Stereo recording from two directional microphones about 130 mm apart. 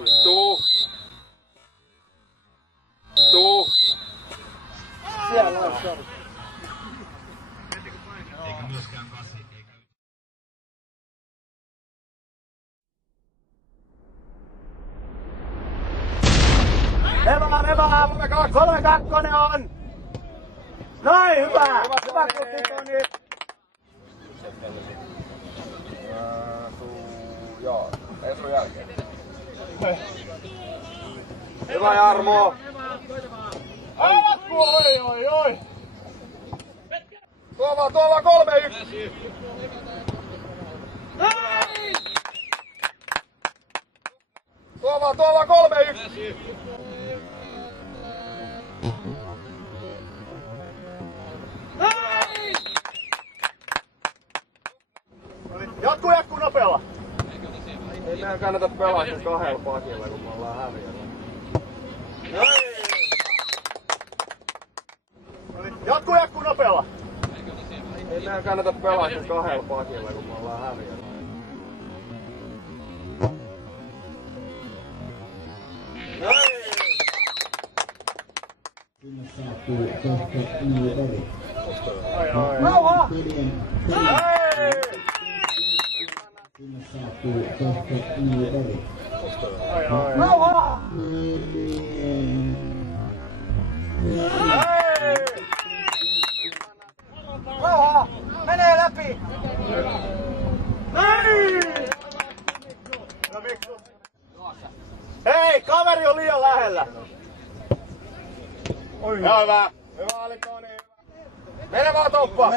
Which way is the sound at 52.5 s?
15° right (ahead or behind).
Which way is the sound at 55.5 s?
20° right (ahead or behind).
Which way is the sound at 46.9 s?
30° right (ahead or behind).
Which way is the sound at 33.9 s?
35° left (ahead or behind).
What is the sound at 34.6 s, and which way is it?
A man's voice, 40° left (ahead or behind).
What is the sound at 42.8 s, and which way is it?
Cap gun, 15° right (ahead or behind).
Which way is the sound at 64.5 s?
25° left (ahead or behind).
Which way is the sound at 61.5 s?
Centre (ahead or behind).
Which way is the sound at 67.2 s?
10° right (ahead or behind).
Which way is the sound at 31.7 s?
15° right (ahead or behind).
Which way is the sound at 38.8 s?
Centre (ahead or behind).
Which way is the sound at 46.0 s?
5° right (ahead or behind).